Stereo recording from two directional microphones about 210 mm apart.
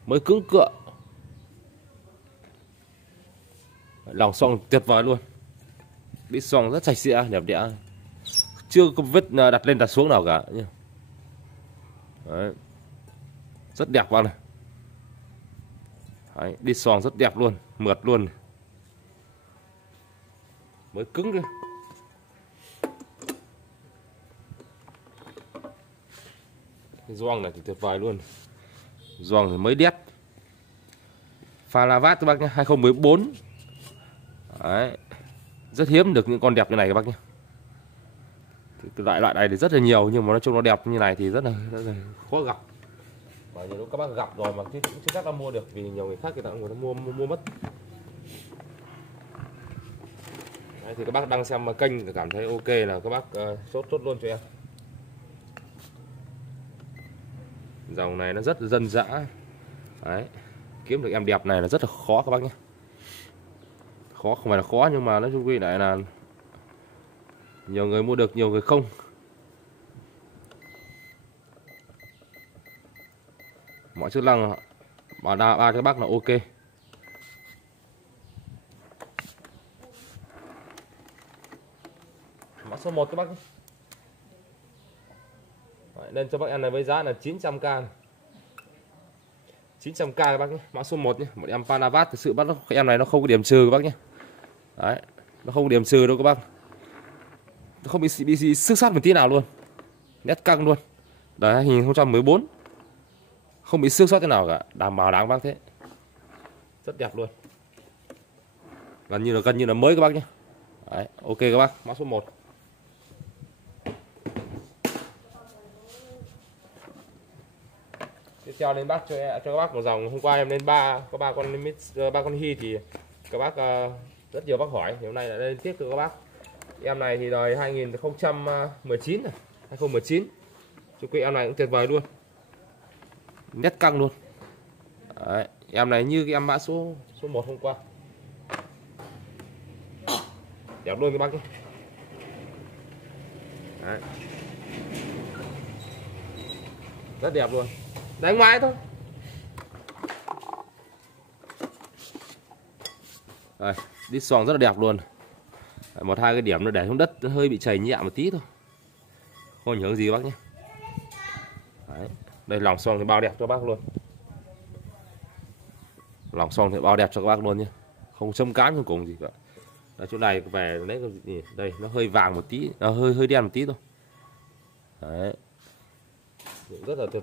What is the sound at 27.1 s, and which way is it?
Speech, 30° right (ahead or behind).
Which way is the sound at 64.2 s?
55° right (ahead or behind).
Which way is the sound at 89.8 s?
35° right (ahead or behind).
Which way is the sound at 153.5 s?
55° right (ahead or behind).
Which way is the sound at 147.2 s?
55° right (ahead or behind).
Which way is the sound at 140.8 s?
40° right (ahead or behind).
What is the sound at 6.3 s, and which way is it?
Speech, 55° right (ahead or behind).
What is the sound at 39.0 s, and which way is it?
Speech, 45° right (ahead or behind).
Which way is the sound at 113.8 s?
40° right (ahead or behind).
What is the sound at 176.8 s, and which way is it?
Speech, 35° right (ahead or behind).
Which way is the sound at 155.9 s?
50° right (ahead or behind).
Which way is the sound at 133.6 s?
50° right (ahead or behind).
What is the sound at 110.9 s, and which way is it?
Speech, 40° right (ahead or behind).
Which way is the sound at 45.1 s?
25° right (ahead or behind).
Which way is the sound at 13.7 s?
55° right (ahead or behind).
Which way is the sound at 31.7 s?
55° right (ahead or behind).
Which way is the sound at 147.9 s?
45° right (ahead or behind).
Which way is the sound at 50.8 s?
35° right (ahead or behind).